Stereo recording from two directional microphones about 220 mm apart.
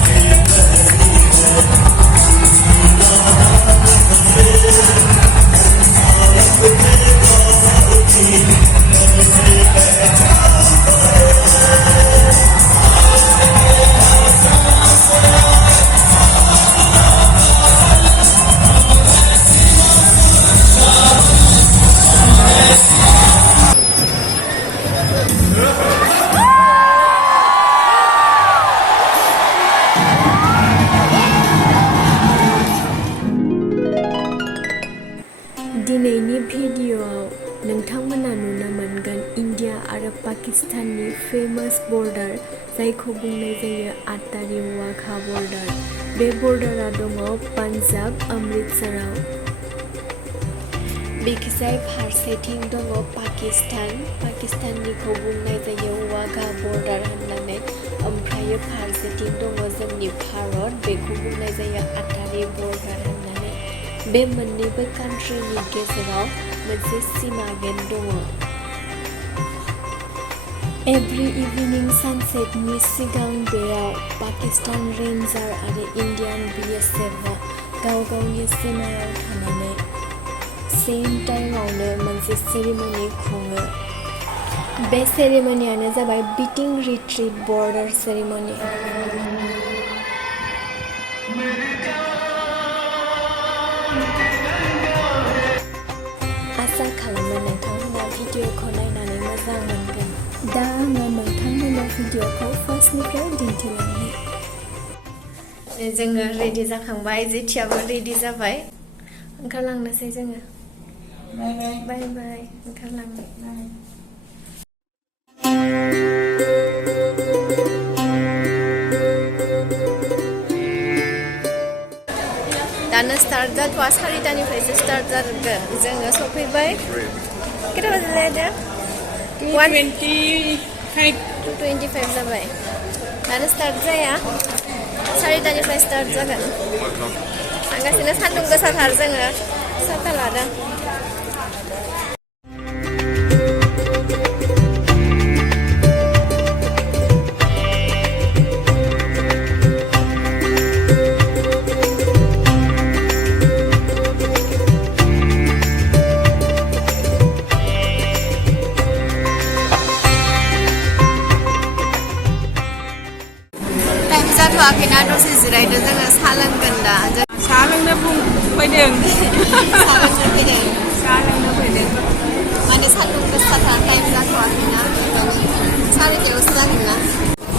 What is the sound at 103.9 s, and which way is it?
Music, centre (ahead or behind).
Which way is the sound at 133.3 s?
Centre (ahead or behind).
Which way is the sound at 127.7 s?
5° right (ahead or behind).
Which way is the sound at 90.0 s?
5° left (ahead or behind).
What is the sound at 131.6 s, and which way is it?
A woman's voice, centre (ahead or behind).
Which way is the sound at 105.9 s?
Centre (ahead or behind).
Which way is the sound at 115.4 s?
Centre (ahead or behind).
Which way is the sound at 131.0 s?
40° right (ahead or behind).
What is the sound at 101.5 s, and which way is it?
A woman's voice, centre (ahead or behind).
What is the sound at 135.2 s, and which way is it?
Speech, centre (ahead or behind).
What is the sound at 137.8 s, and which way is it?
Speech, centre (ahead or behind).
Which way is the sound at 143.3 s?
Centre (ahead or behind).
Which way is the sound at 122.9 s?
Centre (ahead or behind).